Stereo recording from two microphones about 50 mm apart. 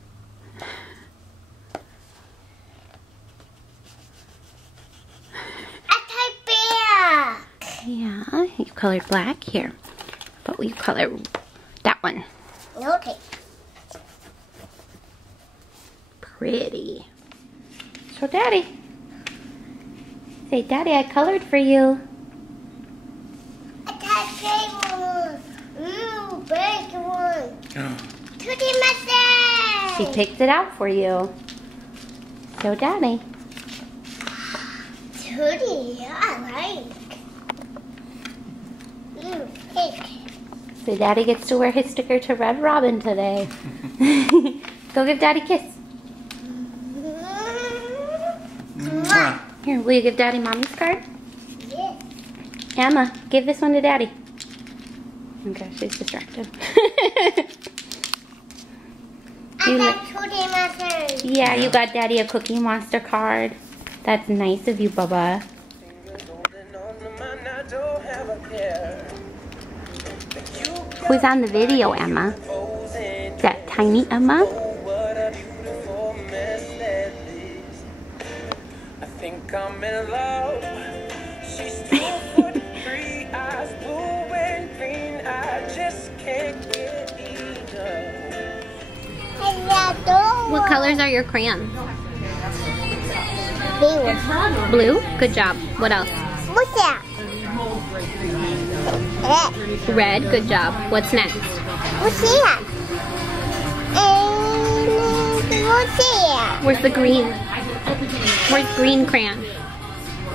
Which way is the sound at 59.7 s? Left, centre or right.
Centre.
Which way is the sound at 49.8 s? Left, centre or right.
Centre.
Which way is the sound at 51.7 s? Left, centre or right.
Centre.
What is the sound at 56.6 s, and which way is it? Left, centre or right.
Speech, centre.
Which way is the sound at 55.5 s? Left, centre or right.
Centre.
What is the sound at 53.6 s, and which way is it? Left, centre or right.
Speech, centre.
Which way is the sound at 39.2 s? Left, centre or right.
Centre.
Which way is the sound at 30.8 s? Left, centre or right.
Centre.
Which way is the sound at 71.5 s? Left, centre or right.
Left.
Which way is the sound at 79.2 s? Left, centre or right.
Centre.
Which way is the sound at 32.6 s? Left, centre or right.
Centre.